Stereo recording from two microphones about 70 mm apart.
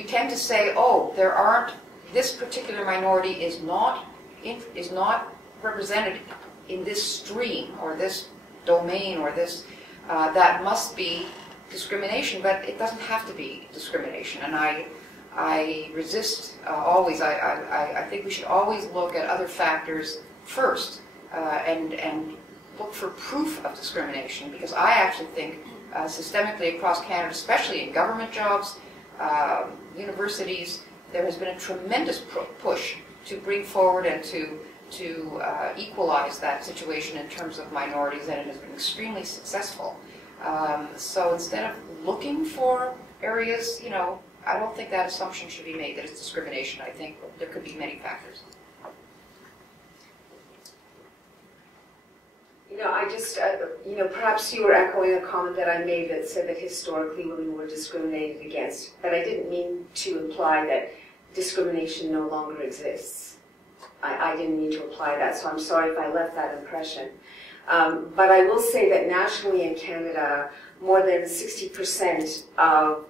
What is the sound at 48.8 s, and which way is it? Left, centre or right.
Train, centre.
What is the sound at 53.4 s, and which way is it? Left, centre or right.
A woman's voice, centre.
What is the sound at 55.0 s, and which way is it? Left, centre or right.
Speech, centre.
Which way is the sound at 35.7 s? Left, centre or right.
Centre.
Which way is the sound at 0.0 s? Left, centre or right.
Centre.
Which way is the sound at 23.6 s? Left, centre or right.
Centre.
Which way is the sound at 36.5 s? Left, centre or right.
Centre.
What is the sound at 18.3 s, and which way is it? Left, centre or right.
Speech, centre.